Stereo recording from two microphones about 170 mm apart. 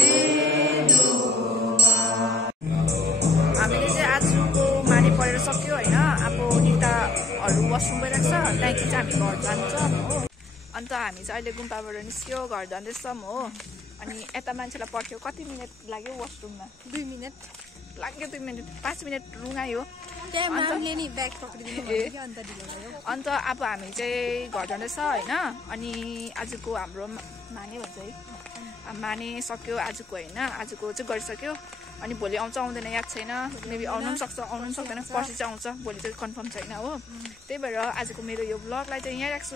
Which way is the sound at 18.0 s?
Centre (ahead or behind).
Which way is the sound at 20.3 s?
30° right (ahead or behind).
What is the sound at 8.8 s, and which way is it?
Speech, centre (ahead or behind).